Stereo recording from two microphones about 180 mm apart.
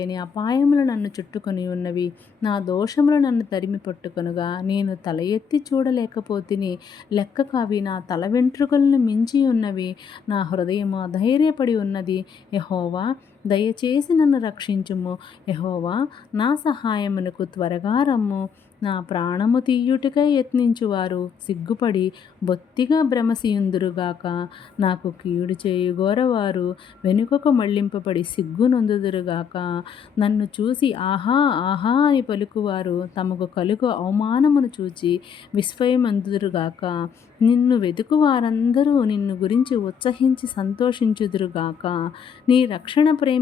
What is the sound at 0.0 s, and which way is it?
Speech, 25° left (ahead or behind).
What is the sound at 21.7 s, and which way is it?
Speech, 25° left (ahead or behind).